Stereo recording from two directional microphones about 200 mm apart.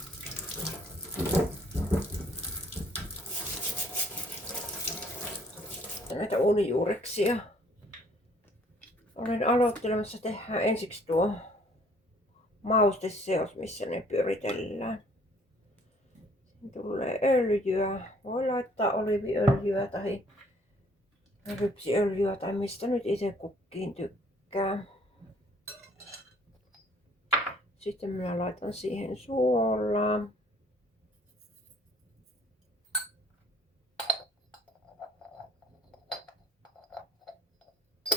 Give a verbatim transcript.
Näitä uunijuureksia. Olen aloittelemassa tehdä ensiksi tuo mausteseos, missä ne pyöritellään. Siinä tulee öljyä. Voi laittaa oliiviöljyä tai rypsiöljyä tai mistä nyt itse kukkiin tykkää. Sitten minä laitan siihen suolaa.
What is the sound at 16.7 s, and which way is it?
Speech, 35° left (ahead or behind).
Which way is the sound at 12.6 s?
35° left (ahead or behind).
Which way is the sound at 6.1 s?
30° left (ahead or behind).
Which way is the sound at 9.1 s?
35° left (ahead or behind).